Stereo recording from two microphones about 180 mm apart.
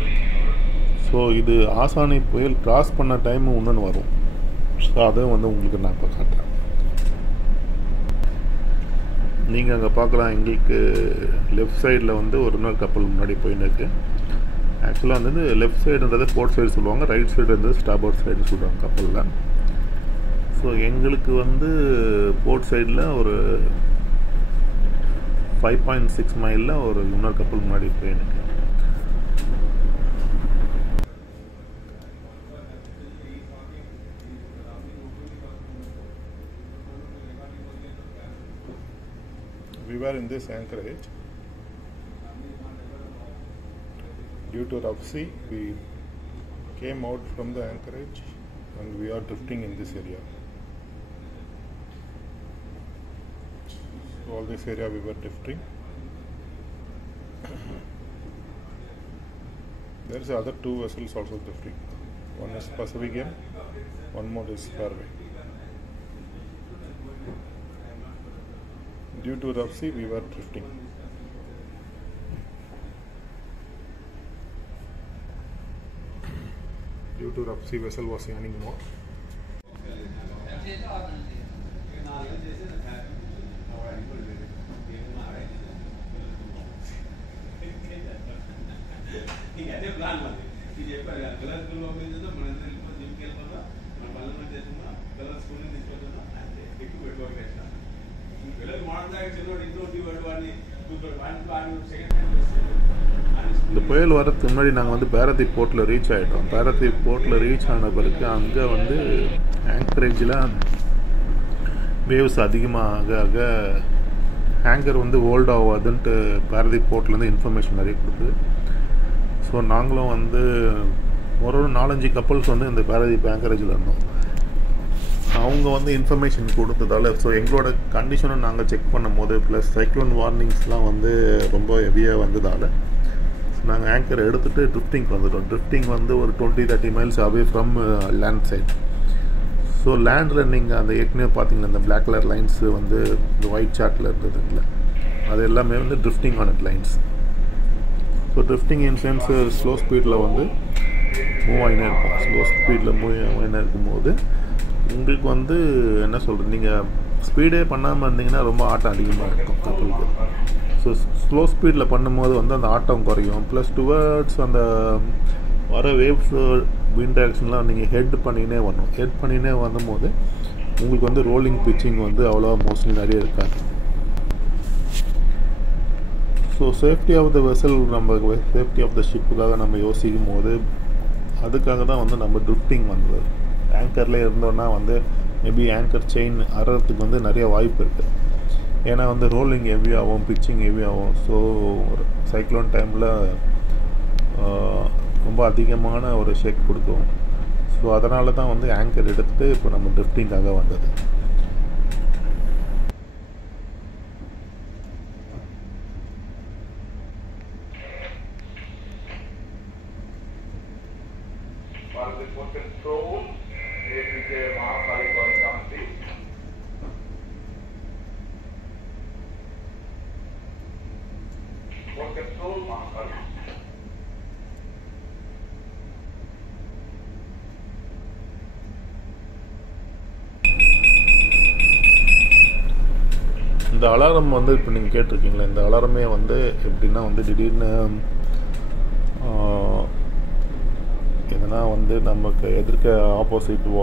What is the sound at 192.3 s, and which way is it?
Speech, 15° right (ahead or behind).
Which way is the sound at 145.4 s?
15° right (ahead or behind).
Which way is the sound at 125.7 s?
20° right (ahead or behind).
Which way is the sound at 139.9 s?
15° right (ahead or behind).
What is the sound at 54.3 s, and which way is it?
Speech, centre (ahead or behind).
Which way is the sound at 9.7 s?
15° right (ahead or behind).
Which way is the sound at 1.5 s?
15° right (ahead or behind).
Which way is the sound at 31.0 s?
Centre (ahead or behind).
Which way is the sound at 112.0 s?
5° right (ahead or behind).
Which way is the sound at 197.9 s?
20° right (ahead or behind).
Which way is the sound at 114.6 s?
10° right (ahead or behind).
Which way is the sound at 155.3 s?
15° right (ahead or behind).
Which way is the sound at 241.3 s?
15° right (ahead or behind).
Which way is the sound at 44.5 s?
Centre (ahead or behind).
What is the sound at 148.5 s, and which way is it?
A man's voice, 15° right (ahead or behind).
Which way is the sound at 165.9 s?
15° right (ahead or behind).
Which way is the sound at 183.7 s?
15° right (ahead or behind).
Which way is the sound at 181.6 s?
20° right (ahead or behind).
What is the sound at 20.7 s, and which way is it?
Speech, 15° right (ahead or behind).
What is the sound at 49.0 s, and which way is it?
Speech, centre (ahead or behind).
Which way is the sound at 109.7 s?
10° right (ahead or behind).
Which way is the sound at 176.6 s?
25° right (ahead or behind).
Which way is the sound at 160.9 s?
15° right (ahead or behind).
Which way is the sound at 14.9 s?
10° right (ahead or behind).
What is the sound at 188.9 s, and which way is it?
Speech, 20° right (ahead or behind).